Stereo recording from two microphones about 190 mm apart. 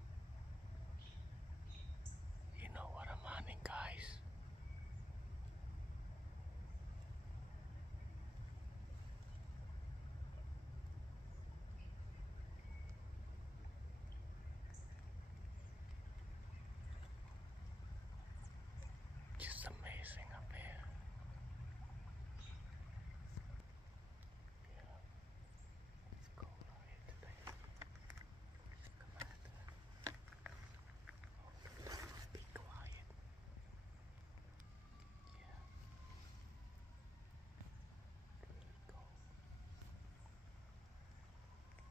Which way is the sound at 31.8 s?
15° right (ahead or behind).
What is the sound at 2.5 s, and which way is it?
Whispering, 10° right (ahead or behind).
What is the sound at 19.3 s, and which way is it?
Whispering, 10° right (ahead or behind).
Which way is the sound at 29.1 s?
15° right (ahead or behind).